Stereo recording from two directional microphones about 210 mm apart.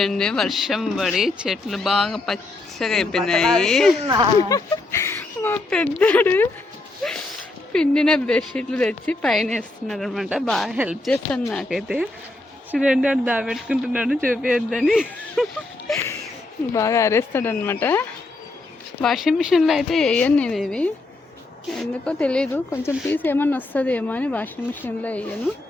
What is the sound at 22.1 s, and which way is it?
Speech, 5° left (ahead or behind).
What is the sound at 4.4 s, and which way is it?
Speech, 15° left (ahead or behind).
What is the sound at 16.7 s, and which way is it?
Speech, 15° left (ahead or behind).